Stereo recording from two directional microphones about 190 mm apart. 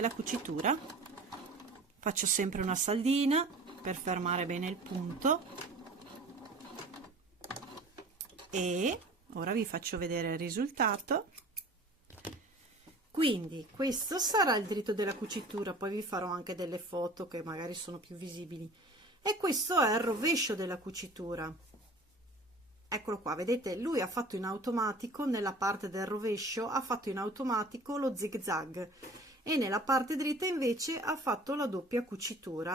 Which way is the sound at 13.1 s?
25° right (ahead or behind).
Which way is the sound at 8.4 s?
40° right (ahead or behind).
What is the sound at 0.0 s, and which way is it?
Speech, 40° right (ahead or behind).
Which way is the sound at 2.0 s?
45° right (ahead or behind).